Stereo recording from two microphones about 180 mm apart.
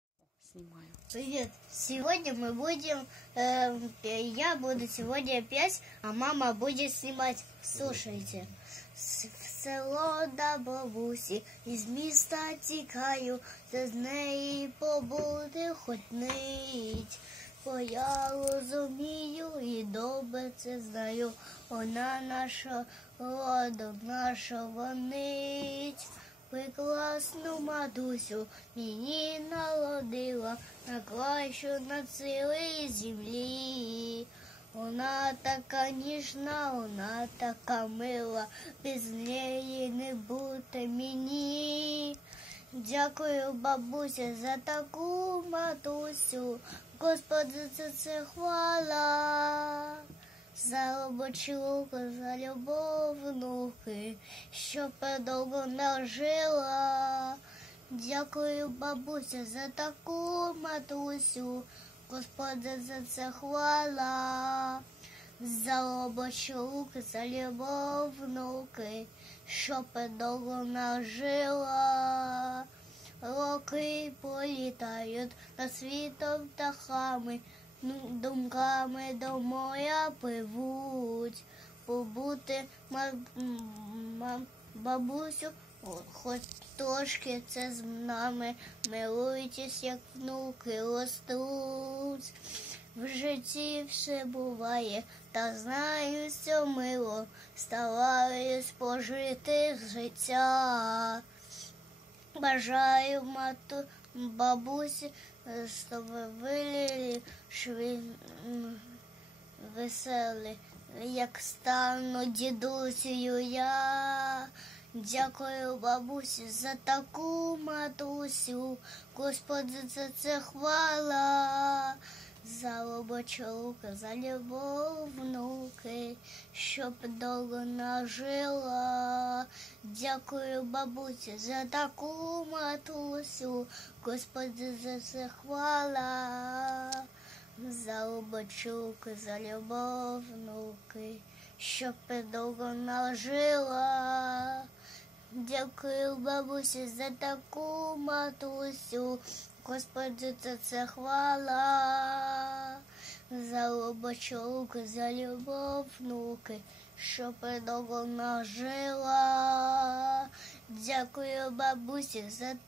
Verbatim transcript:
Снимаю. Привет! Сегодня мы будем... Э, я буду сегодня петь, а мама будет снимать. Слушайте. В село до бабусі із міста тікаю, та з неї побути хоч нить. Бо я розумію і добре це знаю, вона наша роду, нашого нить. Прекрасну матусю мені народила, найкращу на цілій землі. Вона така ніжна, вона така мила, без неї не бути мені. Дякую, бабуся, за таку матусю, Господи, за це хвала. За робочі руки, за любов внуки, щоб довго не жила. Дякую, бабуся, за таку матусю, Господи, за це хвала. За робочі руки, за любов внуки, щоб довго не жила. Роки політають над світом птахами, думками до моря пливуть. Побути бабусю, хоч трошки це з нами, милуйтесь, як внуки ростуть. В житті все буває, та знаю, що мило, стараюсь пожити життя. Бажаю мату, бабусі, щоб ви веселі, як стану дідусею я. Дякую, бабусі, за таку матусю, Господи, за це хвала. За робочі руки, за любов внуки, щоб довго не жила. Дякую, бабусі, за таку матусю, Господи, за це хвала. За робочі руки, за любов внуки, щоб довго не жила. Дякую, бабусі, за таку матусю, Господи, за це хвала. За робочі руки, за любов внуки, щоб довго не жила. Дякую, бабусі, за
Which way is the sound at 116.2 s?
Centre (ahead or behind).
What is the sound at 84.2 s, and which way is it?
Speech, centre (ahead or behind).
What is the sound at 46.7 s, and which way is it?
Child singing, 5° right (ahead or behind).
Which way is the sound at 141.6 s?
Centre (ahead or behind).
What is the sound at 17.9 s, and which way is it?
Child singing, centre (ahead or behind).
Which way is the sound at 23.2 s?
5° right (ahead or behind).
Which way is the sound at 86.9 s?
5° left (ahead or behind).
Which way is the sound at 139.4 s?
Centre (ahead or behind).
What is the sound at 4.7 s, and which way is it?
A woman's voice, 15° right (ahead or behind).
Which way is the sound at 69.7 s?
Centre (ahead or behind).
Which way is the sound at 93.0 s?
10° right (ahead or behind).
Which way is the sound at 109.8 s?
5° right (ahead or behind).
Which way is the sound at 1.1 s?
Centre (ahead or behind).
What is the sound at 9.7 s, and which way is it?
A woman's voice, 15° right (ahead or behind).